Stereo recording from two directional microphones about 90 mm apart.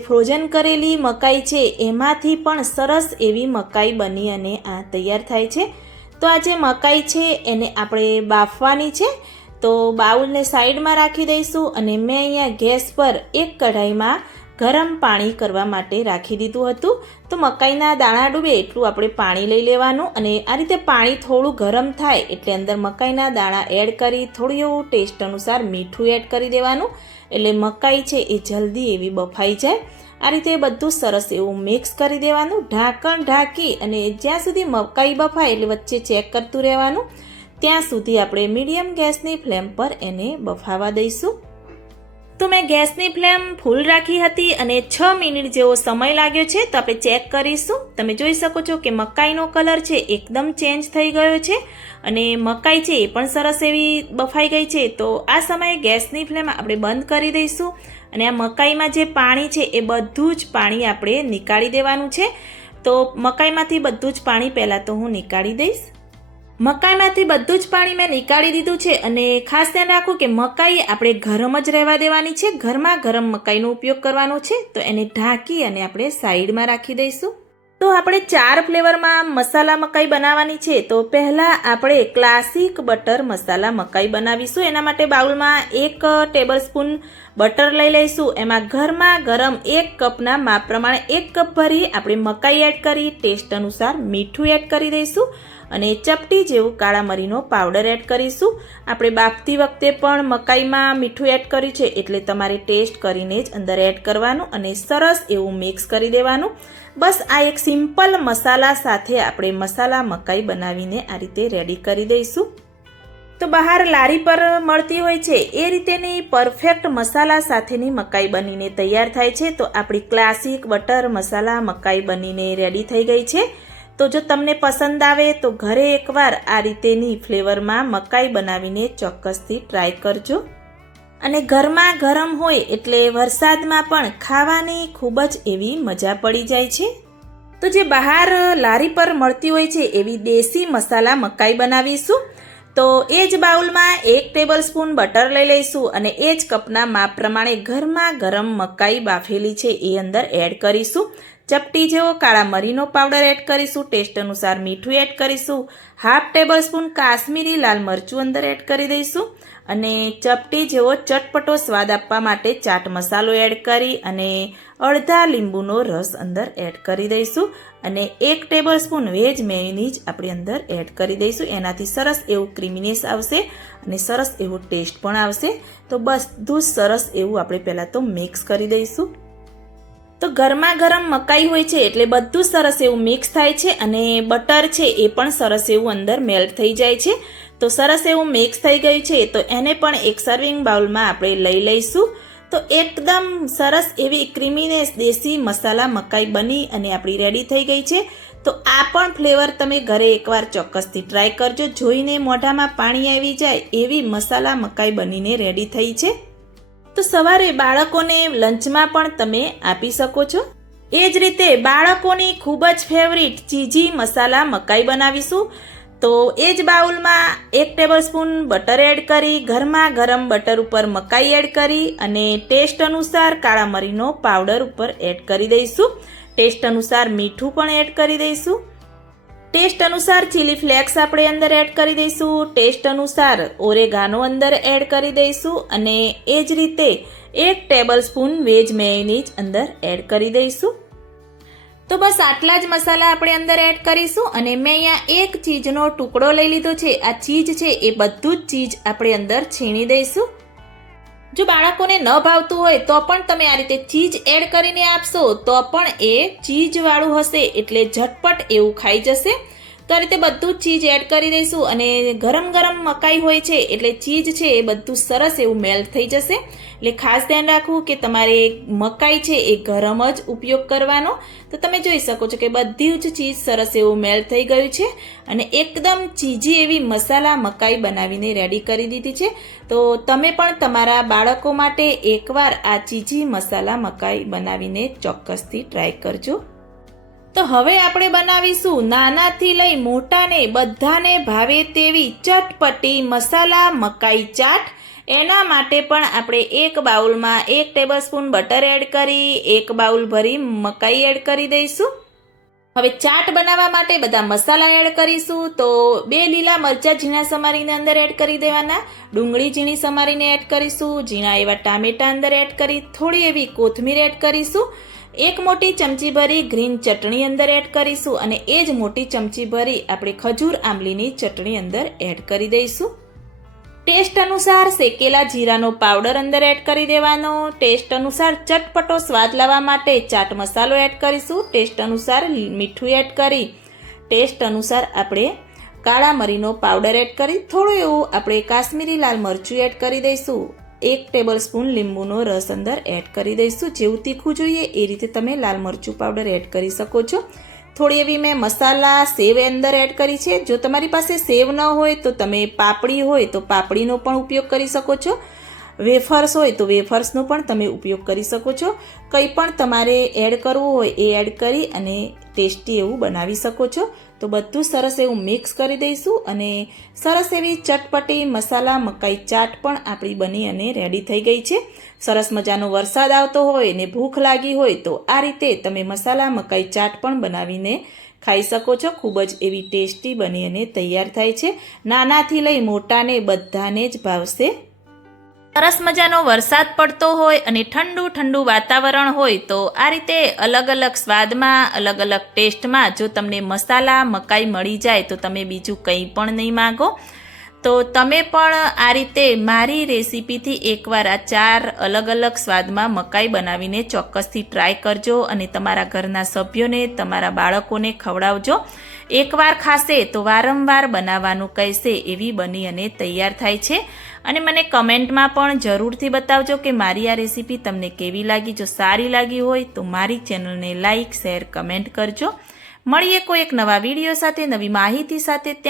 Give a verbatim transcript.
Frozen કરેલી મકાઈ છે એમાંથી પણ સરસ એવી મકાઈ બની અને આ તૈયાર થાય છે। તો આ જે મકાઈ છે એને આપણે બાફવાની છે। તો બાઉલને સાઈડમાં રાખી દઈશું અને મેં અહીંયા ગેસ પર એક કઢાઈમાં ગરમ પાણી કરવા માટે રાખી દીધું હતું। તો મકાઈના દાણા ડૂબે એટલું આપણે પાણી લઈ લેવાનું અને આ રીતે પાણી થોડું ગરમ થાય એટલે અંદર મકાઈના દાણા એડ કરી થોડું એવું ટેસ્ટ અનુસાર મીઠું એડ કરી દેવાનું એટલે મકાઈ છે એ જલ્દી એવી બફાઈ જાય। આ રીતે બધું સરસ એવું મિક્સ કરી દેવાનું, ઢાંકણ ઢાંકી અને જ્યાં સુધી મકાઈ બફાય એટલે વચ્ચે ચેક કરતું રહેવાનું, ત્યાં સુધી આપણે મીડિયમ ગેસની ફ્લેમ પર એને બફાવા દઈશું। તો મેં ગેસની ફ્લેમ ફૂલ રાખી હતી અને છ મિનિટ જેવો સમય લાગ્યો છે। તો આપણે ચેક કરીશું। તમે જોઈ શકો છો કે મકાઈનો કલર છે એકદમ ચેન્જ થઈ ગયો છે અને મકાઈ છે એ પણ સરસ એવી બફાઈ ગઈ છે। તો આ સમયે ગેસની ફ્લેમ આપણે બંધ કરી દઈશું અને આ મકાઈમાં જે પાણી છે એ બધું જ પાણી આપણે નીકાળી દેવાનું છે। તો મકાઈમાંથી બધું જ પાણી પહેલાં તો હું નીકાળી દઈશ। મકાઈમાંથી બધું જ પાણી મેં નીકાળી દીધું છે અને ખાસ ધ્યાન રાખો કે મકાઈ આપણે ગરમ જ રહેવા દેવાની છે, ગરમા ગરમ મકાઈનો ઉપયોગ કરવાનો છે। તો એને ઢાંકી અને આપણે સાઈડમાં રાખી દઈશું। તો આપણે ચાર ફ્લેવરમાં મસાલા મકાઈ બનાવવાની છે। તો પહેલાં આપણે ક્લાસિક બટર મસાલા મકાઈ બનાવીશું। એના માટે બાઉલમાં એક ટેબલ સ્પૂન બટર લઈ લઈશું। એમાં ગરમા ગરમ એક કપના માપ પ્રમાણે એક કપ ભરી આપણે મકાઈ એડ કરી ટેસ્ટ અનુસાર મીઠું એડ કરી દઈશું અને ચપટી જેવું કાળા મરીનો પાવડર એડ કરીશું। આપણે બાફતી વખતે પણ મકાઈમાં મીઠું એડ કર્યું છે એટલે તમારે ટેસ્ટ કરીને જ અંદર એડ કરવાનું અને સરસ એવું મિક્સ કરી દેવાનું। બસ આ એક સિમ્પલ મસાલા સાથે આપણે મસાલા મકાઈ બનાવીને આ રીતે રેડી કરી દઈશું। તો બહાર લારી પર મળતી હોય છે એ રીતેની પરફેક્ટ મસાલા સાથેની મકાઈ બનીને તૈયાર થાય છે। તો આપણી ક્લાસિક બટર મસાલા મકાઈ બનીને રેડી થઈ ગઈ છે। તો જો તમને પસંદ આવે તો ઘરે એકવાર આ રીતેની ફ્લેવરમાં મકાઈ બનાવીને ચોક્કસથી ટ્રાય કરજો અને ગરમા ગરમ હોય એટલે વરસાદમાં પણ ખાવાની ખૂબ જ એવી મજા પડી જાય છે। તો જે બહાર લારી પર મળતી હોય છે એવી દેશી મસાલા મકાઈ બનાવીશું। તો એ જ બાઉલમાં એક ટેબલ સ્પૂન બટર લઈ લઈશું અને એ જ કપના માપ પ્રમાણે ગરમા ગરમ મકાઈ બાફેલી છે એ અંદર એડ કરીશું। ચપટી જેવો કાળા મરીનો પાવડર એડ કરીશું, ટેસ્ટ અનુસાર મીઠું એડ કરીશું, હાફ ટેબલ સ્પૂન કાશ્મીરી લાલ મરચું અંદર એડ કરી દઈશું અને ચપટી જેવો ચટપટો સ્વાદ આપવા માટે ચાટ મસાલો એડ કરી અને અડધા લીંબુનો રસ અંદર એડ કરી દઈશું અને એક ટેબલ સ્પૂન વેજ મેયોનીઝ આપણે અંદર એડ કરી દઈશું। એનાથી સરસ એવું ક્રીમીનેસ આવશે અને સરસ એવો ટેસ્ટ પણ આવશે। તો બધું સરસ એવું આપણે પહેલાં તો મિક્સ કરી દઈશું। તો ગરમા ગરમ મકાઈ હોય છે એટલે બધું સરસ એવું મિક્સ થાય છે અને બટર છે એ પણ સરસ એવું અંદર મેલ્ટ થઈ જાય છે। તો સરસ એવું મિક્સ થઈ ગયું છે તો એને પણ એક સર્વિંગ બાઉલમાં આપણે લઈ લઈશું। તો એકદમ સરસ એવી ક્રીમીનેસ દેશી મસાલા મકાઈ બની અને આપણી રેડી થઈ ગઈ છે। તો આ પણ ફ્લેવર તમે ઘરે એકવાર ચોક્કસથી ટ્રાય કરજો। જોઈને મોઢામાં પાણી આવી જાય એવી મસાલા મકાઈ બનીને રેડી થઈ છે। તો સવારે બાળકોને લંચમાં પણ તમે આપી શકો છો। એ જ રીતે બાળકોની ખૂબ જ ફેવરિટ ચીઝી મસાલા મકાઈ બનાવીશું। તો એ જ બાઉલમાં એક ટેબલ સ્પૂન બટર એડ કરી ગરમા ગરમ બટર ઉપર મકાઈ એડ કરી અને ટેસ્ટ અનુસાર કાળા મરીનો પાવડર ઉપર એડ કરી દઈશું, ટેસ્ટ અનુસાર મીઠું પણ એડ કરી દઈશું ટેસ્ટ અનુસાર ચીલી ફ્લેક્સ આપણે અંદર એડ કરી દઈશું, ટેસ્ટ અનુસાર ઓરેગાનો અંદર એડ કરી દઈશું અને એ જ રીતે એક ટેબલ સ્પૂન વેજ મેયોનીઝ અંદર એડ કરી દઈશું. તો બસ આટલા જ મસાલા આપણે અંદર એડ કરીશું અને મેં અહીંયા એક ચીઝનો ટુકડો લઈ લીધો છે. આ ચીઝ છે એ બધું જ ચીઝ આપણે અંદર છીણી દઈશું. જો બાળકોને ન ભાવતું હોય તો પણ તમે આ રીતે ચીઝ એડ કરીને આપશો તો પણ એ ચીઝવાળું હશે એટલે ઝટપટ એવું ખાઈ જશે. તો આ રીતે બધું જ ચીઝ એડ કરી દઈશું અને ગરમ ગરમ મકાઈ હોય છે એટલે ચીઝ છે એ બધું સરસ એવું મેલ્ટ થઈ જશે. એટલે ખાસ ધ્યાન રાખવું કે તમારે મકાઈ છે એ ગરમ જ ઉપયોગ કરવાનો. તો તમે જોઈ શકો છો કે બધી જ ચીઝ સરસ એવું મેલ્ટ થઈ ગયું છે અને એકદમ ચીઝી એવી મસાલા મકાઈ બનાવીને રેડી કરી દીધી છે. તો તમે પણ તમારા બાળકો માટે એકવાર આ ચીઝી મસાલા મકાઈ બનાવીને ચોક્કસથી ટ્રાય કરજો. તો હવે આપણે બનાવીશું નાનાથી લઈ મોટાને બધાને ભાવે તેવી ચટપટી મસાલા મકાઈ ચાટ. એના માટે પણ આપણે એક બાઉલમાં એક ટેબલસ્પૂન બટર એડ કરી એક બાઉલ ભરી મકાઈ એડ કરી દઈશું. હવે ચાટ બનાવવા માટે બધા મસાલા એડ કરીશું. તો બે લીલા મરચાં ઝીણા સમારીને અંદર એડ કરી દેવાના, ડુંગળી ઝીણી સમારીને એડ કરીશું, ઝીણા એવા ટામેટા અંદર એડ કરી થોડી એવી કોથમીર એડ કરીશું, એક મોટી ચમચી ભરી ગ્રીન ચટણી અંદર એડ કરીશું અને એ જ મોટી ચમચી ભરી આપણે ખજૂર આંબલીની ચટણી અંદર એડ કરી દઈશું. ટેસ્ટ અનુસાર શેકેલા જીરાનો પાવડર અંદર એડ કરી દેવાનો. ટેસ્ટ અનુસાર ચટપટો સ્વાદ લાવવા માટે ચાટ મસાલો એડ કરીશું. ટેસ્ટ અનુસાર મીઠું એડ કરી ટેસ્ટ અનુસાર આપણે કાળા મરીનો પાવડર એડ કરી થોડું એવું આપણે કાશ્મીરી લાલ મરચું એડ કરી દઈશું. એક ટેબલ સ્પૂન લીંબુનો રસ અંદર એડ કરી દઈશું. જેવું તીખું જોઈએ એ રીતે તમે લાલ મરચું પાવડર એડ કરી શકો છો. થોડી એવી મેં મસાલા સેવ અંદર એડ કરી છે. જો તમારી પાસે સેવ ન હોય તો તમે પાપડી હોય તો પાપડીનો પણ ઉપયોગ કરી શકો છો, વેફર્સ હોય તો વેફર્સનો પણ તમે ઉપયોગ કરી શકો છો. કંઈ પણ તમારે એડ કરવું હોય એ એડ કરી અને ટેસ્ટી એવું બનાવી શકો છો. તો બધું સરસ એવું મિક્સ કરી દઈશું અને સરસ એવી ચટપટી મસાલા મકાઈ ચાટ પણ આપણી બની અને રેડી થઈ ગઈ છે. સરસ મજાનો વરસાદ આવતો હોય ને ભૂખ લાગી હોય તો આ રીતે તમે મસાલા મકાઈ ચાટ પણ બનાવીને ખાઈ શકો છો. ખૂબ જ એવી ટેસ્ટી બની અને તૈયાર થાય છે. નાનાથી લઈ મોટાને બધાને જ ભાવશે. સરસ મજાનો વરસાદ પડતો હોય અને ઠંડુ ઠંડુ વાતાવરણ હોય તો આ રીતે અલગ અલગ સ્વાદમાં અલગ અલગ ટેસ્ટમાં જો તમને મસાલા મકાઈ મળી જાય તો તમે બીજું કંઈ પણ નહીં માગો. તો તમે પણ આ રીતે મારી રેસીપીથી એકવાર આ ચાર અલગ અલગ સ્વાદમાં મકાઈ બનાવીને ચોક્કસથી ટ્રાય કરજો અને તમારા ઘરના સભ્યોને તમારા બાળકોને ખવડાવજો. એકવાર ખાશે તો વારંવાર બનાવવાનું કહેશે એવી બની અને તૈયાર થાય છે. અને મને કમેન્ટમાં પણ જરૂરથી બતાવજો કે મારી આ રેસીપી તમને કેવી લાગી. જો સારી લાગી હોય તો મારી ચેનલને લાઇક શેર કમેન્ટ કરજો. મળીએ કોઈ એક નવા વિડીયો સાથે નવી માહિતી સાથે.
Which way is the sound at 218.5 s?
30° right (ahead or behind).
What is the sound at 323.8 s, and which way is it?
A woman's voice, 40° right (ahead or behind).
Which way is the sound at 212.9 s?
20° right (ahead or behind).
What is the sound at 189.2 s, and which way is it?
A woman's voice, 25° right (ahead or behind).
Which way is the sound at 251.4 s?
65° right (ahead or behind).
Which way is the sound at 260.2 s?
65° right (ahead or behind).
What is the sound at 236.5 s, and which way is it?
A woman's voice, 35° right (ahead or behind).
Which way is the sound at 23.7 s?
45° right (ahead or behind).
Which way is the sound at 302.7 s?
45° right (ahead or behind).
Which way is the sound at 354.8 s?
30° right (ahead or behind).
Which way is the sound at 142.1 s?
25° right (ahead or behind).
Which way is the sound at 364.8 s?
40° right (ahead or behind).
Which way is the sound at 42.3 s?
25° right (ahead or behind).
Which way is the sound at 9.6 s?
35° right (ahead or behind).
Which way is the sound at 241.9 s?
45° right (ahead or behind).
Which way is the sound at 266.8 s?
65° right (ahead or behind).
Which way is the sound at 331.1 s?
30° right (ahead or behind).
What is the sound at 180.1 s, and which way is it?
A woman's voice, 30° right (ahead or behind).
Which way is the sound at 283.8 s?
50° right (ahead or behind).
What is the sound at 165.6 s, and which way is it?
A woman's voice, 15° right (ahead or behind).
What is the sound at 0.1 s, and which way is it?
A woman's voice, 30° right (ahead or behind).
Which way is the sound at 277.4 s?
55° right (ahead or behind).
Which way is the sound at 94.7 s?
25° right (ahead or behind).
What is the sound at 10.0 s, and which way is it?
A woman's voice, 40° right (ahead or behind).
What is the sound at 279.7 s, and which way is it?
Speech, 45° right (ahead or behind).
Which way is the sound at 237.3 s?
25° right (ahead or behind).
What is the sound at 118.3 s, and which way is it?
A woman's voice, 25° right (ahead or behind).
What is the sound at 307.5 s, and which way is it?
Speech, 50° right (ahead or behind).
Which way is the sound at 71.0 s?
35° right (ahead or behind).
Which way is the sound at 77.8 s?
25° right (ahead or behind).